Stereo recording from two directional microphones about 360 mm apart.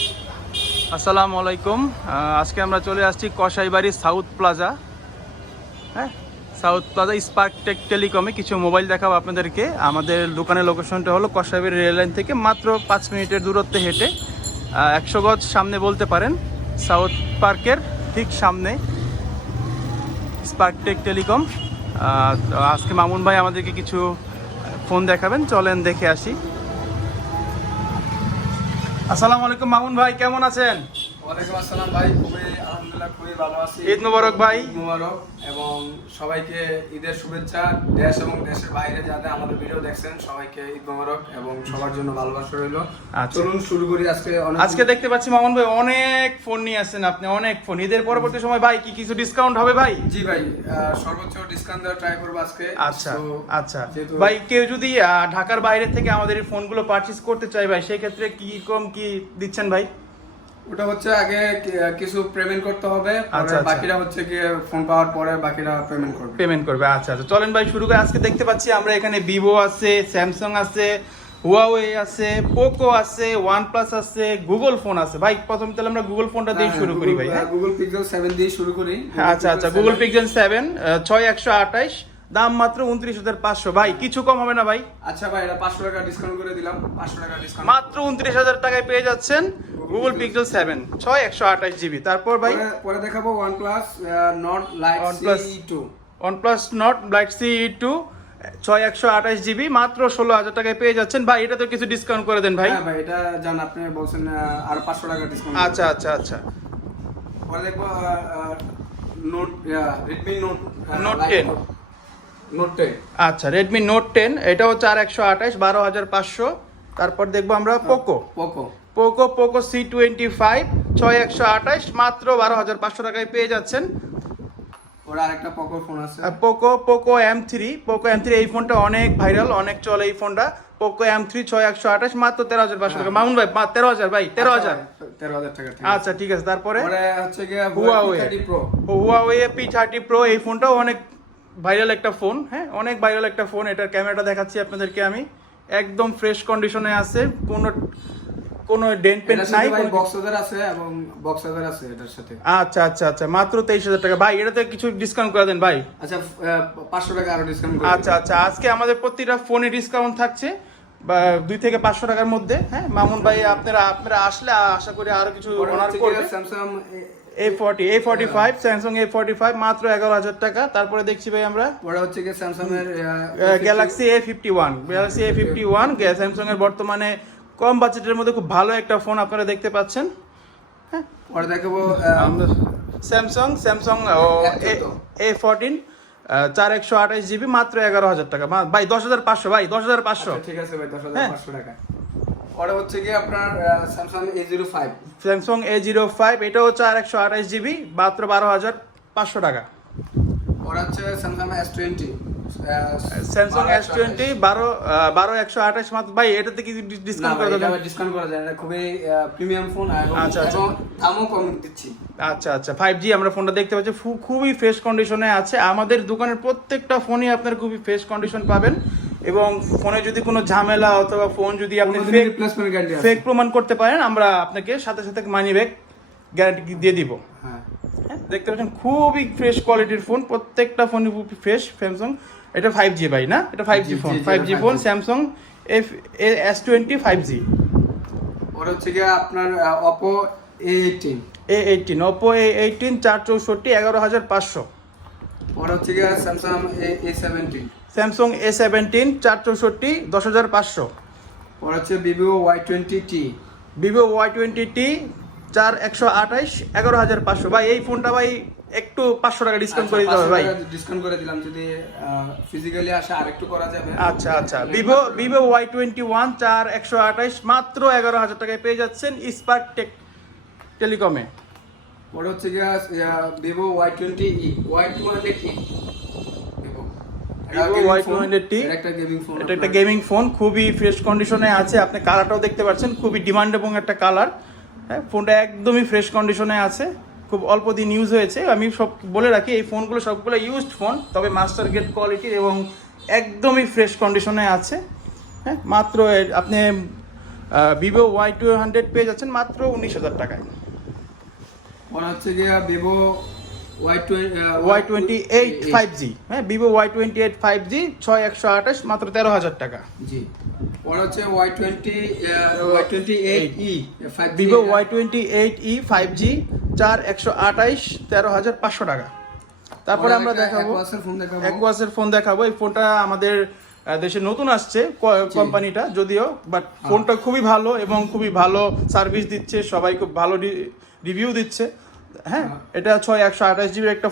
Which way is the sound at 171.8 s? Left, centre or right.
Centre.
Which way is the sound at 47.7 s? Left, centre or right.
Centre.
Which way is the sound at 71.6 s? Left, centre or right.
Centre.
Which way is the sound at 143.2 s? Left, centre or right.
Centre.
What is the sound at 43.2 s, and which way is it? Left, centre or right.
Speech, centre.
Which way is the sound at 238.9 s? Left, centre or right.
Centre.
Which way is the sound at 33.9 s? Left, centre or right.
Centre.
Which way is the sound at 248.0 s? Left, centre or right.
Centre.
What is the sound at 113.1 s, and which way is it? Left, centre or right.
A man's voice, centre.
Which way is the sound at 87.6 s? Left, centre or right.
Centre.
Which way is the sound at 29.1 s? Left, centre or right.
Centre.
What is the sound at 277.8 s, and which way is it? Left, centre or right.
A man's voice, centre.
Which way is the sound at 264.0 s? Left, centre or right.
Centre.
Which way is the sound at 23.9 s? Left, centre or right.
Centre.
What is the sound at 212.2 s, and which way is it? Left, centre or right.
A man's voice, centre.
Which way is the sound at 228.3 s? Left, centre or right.
Centre.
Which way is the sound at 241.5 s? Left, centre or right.
Centre.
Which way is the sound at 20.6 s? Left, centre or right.
Centre.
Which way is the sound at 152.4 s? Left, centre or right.
Centre.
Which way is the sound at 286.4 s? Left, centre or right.
Centre.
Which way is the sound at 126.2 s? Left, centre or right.
Centre.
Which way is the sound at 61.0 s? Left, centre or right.
Centre.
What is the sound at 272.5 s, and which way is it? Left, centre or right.
Speech, centre.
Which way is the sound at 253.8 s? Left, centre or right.
Centre.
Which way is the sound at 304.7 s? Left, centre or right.
Centre.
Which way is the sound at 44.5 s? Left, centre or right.
Centre.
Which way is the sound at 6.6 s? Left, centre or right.
Centre.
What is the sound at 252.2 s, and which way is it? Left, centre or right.
Speech, centre.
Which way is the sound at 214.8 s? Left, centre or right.
Centre.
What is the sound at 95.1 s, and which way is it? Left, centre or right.
Speech, centre.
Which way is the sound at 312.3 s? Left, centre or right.
Left.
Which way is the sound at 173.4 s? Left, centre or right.
Centre.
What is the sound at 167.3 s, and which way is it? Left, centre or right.
Speech, centre.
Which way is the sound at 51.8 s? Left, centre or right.
Centre.